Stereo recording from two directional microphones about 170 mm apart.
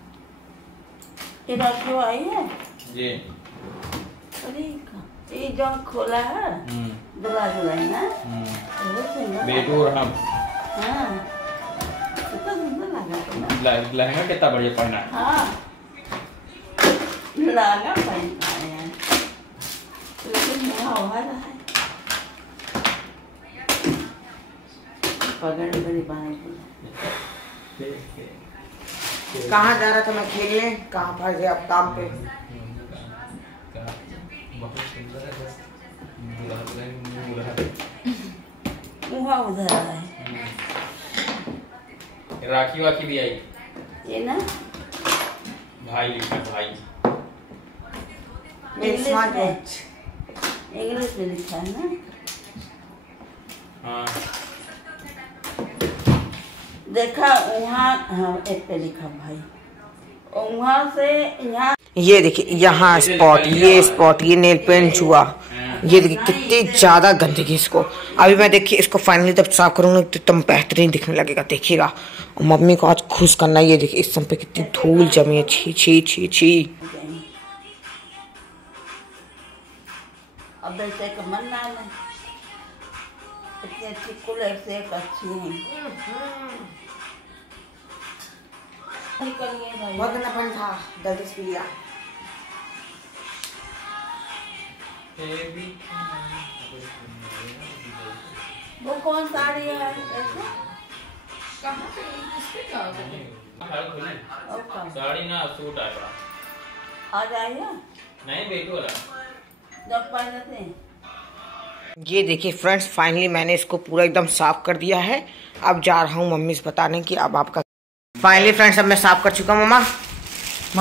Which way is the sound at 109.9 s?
20° right (ahead or behind).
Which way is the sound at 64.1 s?
5° left (ahead or behind).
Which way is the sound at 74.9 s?
10° left (ahead or behind).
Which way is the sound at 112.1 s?
5° left (ahead or behind).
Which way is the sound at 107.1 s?
20° right (ahead or behind).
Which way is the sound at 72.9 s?
35° left (ahead or behind).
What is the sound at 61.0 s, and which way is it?
A man's voice, 5° right (ahead or behind).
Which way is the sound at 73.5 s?
20° left (ahead or behind).